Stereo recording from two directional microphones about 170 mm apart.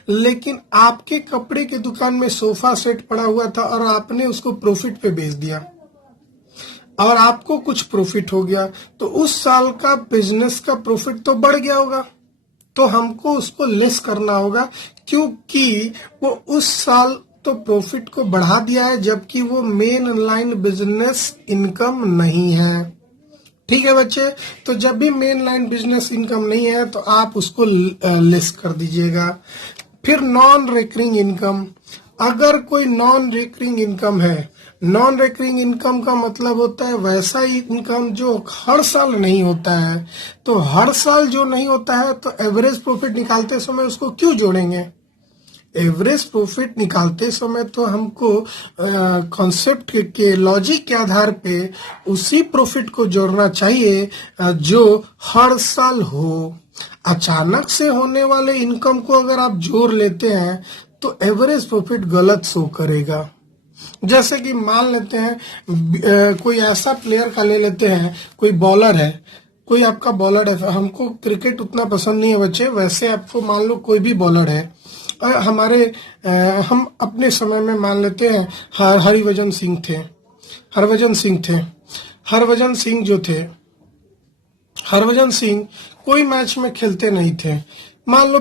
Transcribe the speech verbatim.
लेकिन आपके कपड़े की दुकान में सोफा सेट पड़ा हुआ था और आपने उसको प्रॉफिट पे बेच दिया और आपको कुछ प्रॉफिट हो गया, तो उस साल का बिजनेस का प्रॉफिट तो बढ़ गया होगा, तो हमको उसको लेस करना होगा, क्योंकि वो उस साल तो प्रॉफिट को बढ़ा दिया है जबकि वो मेन लाइन बिजनेस इनकम नहीं है। ठीक है बच्चे, तो जब भी मेन लाइन बिजनेस इनकम नहीं है तो आप उसको लेस कर दीजिएगा। फिर नॉन रिकरिंग इनकम, अगर कोई नॉन रिकरिंग इनकम है, नॉन रिकरिंग इनकम का मतलब होता है वैसा इनकम जो हर साल नहीं होता है, तो हर साल जो नहीं होता है तो एवरेज प्रॉफिट निकालते समय उसको क्यों जोड़ेंगे? एवरेज प्रॉफिट निकालते समय तो हमको कॉन्सेप्ट के, के लॉजिक के आधार पे उसी प्रॉफिट को जोड़ना चाहिए जो हर साल हो। अचानक से होने वाले इनकम को अगर आप जोड़ लेते हैं तो एवरेज प्रॉफिट गलत शो करेगा। जैसे कि मान लेते हैं कोई ऐसा प्लेयर का ले लेते हैं, कोई बॉलर है, कोई आपका बॉलर है, हमको क्रिकेट उतना पसंद नहीं है बच्चे, वैसे आपको मान लो कोई भी बॉलर है, हमारे हम अपने समय में मान लेते हैं हरिभजन सिंह थे, हरभजन सिंह थे, हरभजन सिंह जो थे, हरभजन सिंह कोई मैच में खेलते नहीं थे, मान लो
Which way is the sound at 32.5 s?
30° left (ahead or behind).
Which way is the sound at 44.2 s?
25° left (ahead or behind).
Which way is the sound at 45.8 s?
25° left (ahead or behind).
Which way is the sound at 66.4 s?
30° left (ahead or behind).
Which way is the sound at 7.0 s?
30° left (ahead or behind).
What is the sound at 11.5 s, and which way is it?
Speech, 15° left (ahead or behind).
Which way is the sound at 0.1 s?
25° left (ahead or behind).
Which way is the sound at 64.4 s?
30° left (ahead or behind).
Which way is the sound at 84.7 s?
30° left (ahead or behind).